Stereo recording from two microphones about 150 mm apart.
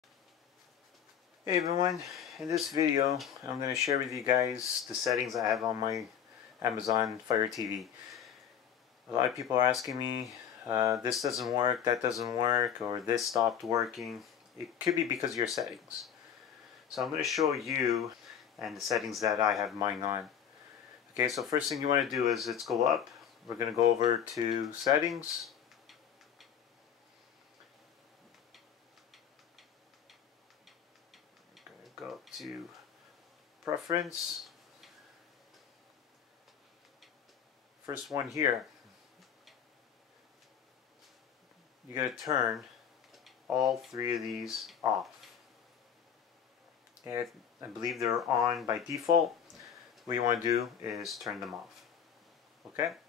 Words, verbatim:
Hey everyone, in this video I'm going to share with you guys the settings I have on my Amazon Fire T V. A lot of people are asking me uh, this doesn't work, that doesn't work, or this stopped working. It could be because of your settings. So I'm going to show you and the settings that I have mine on. Okay, so first thing you want to do is let's go up. We're going to go over to settings. Go up to preference. First one here, you got to turn all three of these off, and I believe they're on by default. What you want to do is turn them off. Okay,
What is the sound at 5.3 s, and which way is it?
Speech, 20° right (ahead or behind).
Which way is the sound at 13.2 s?
Centre (ahead or behind).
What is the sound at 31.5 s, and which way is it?
Tick-tock, centre (ahead or behind).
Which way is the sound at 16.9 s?
Centre (ahead or behind).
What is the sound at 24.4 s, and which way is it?
Speech, 25° right (ahead or behind).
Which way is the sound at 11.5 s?
30° right (ahead or behind).